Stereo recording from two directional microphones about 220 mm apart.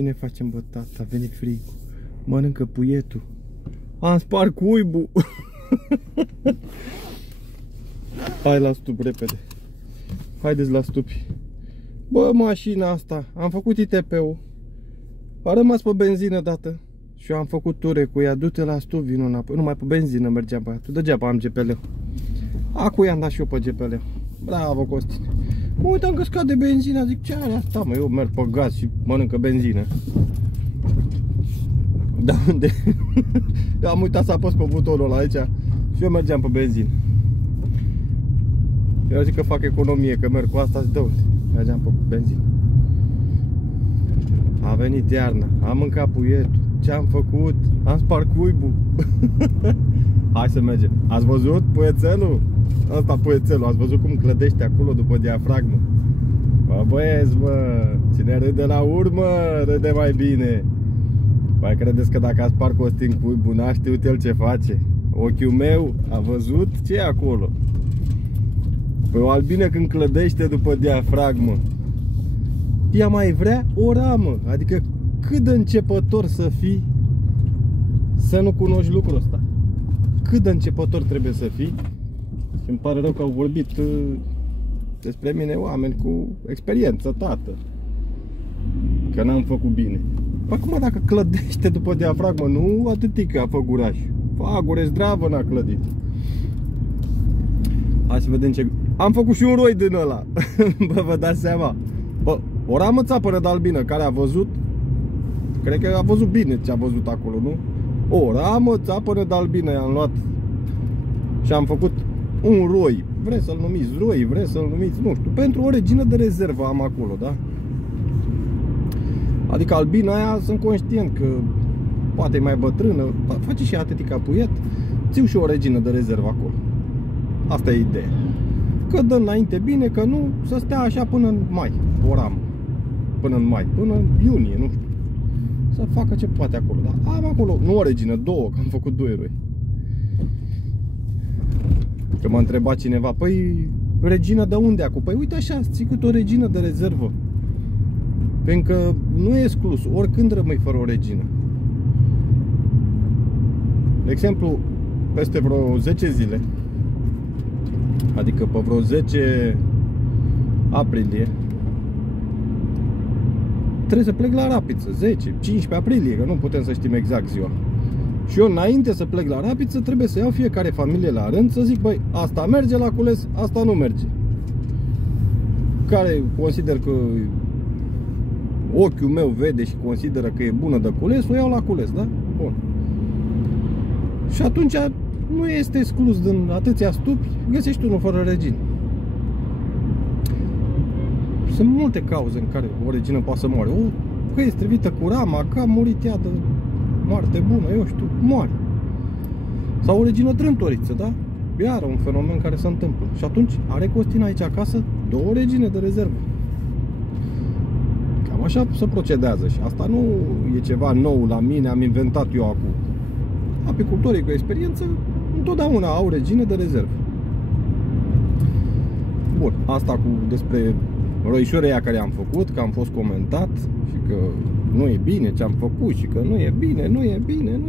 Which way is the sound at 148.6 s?
45° right (ahead or behind).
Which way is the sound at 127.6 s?
45° right (ahead or behind).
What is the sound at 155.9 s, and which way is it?
Speech, 45° right (ahead or behind).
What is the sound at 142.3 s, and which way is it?
Speech, 15° left (ahead or behind).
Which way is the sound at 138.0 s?
45° right (ahead or behind).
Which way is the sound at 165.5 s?
15° left (ahead or behind).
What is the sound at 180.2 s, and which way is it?
Speech, 15° left (ahead or behind).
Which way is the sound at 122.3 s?
15° left (ahead or behind).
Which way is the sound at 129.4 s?
15° left (ahead or behind).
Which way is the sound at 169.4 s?
45° right (ahead or behind).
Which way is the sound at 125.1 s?
15° left (ahead or behind).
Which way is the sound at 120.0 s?
15° left (ahead or behind).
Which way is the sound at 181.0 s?
45° right (ahead or behind).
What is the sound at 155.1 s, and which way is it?
Speech, 15° left (ahead or behind).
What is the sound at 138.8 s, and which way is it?
Speech, 15° left (ahead or behind).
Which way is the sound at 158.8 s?
45° right (ahead or behind).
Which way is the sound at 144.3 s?
15° left (ahead or behind).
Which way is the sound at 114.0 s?
15° left (ahead or behind).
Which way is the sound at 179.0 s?
45° right (ahead or behind).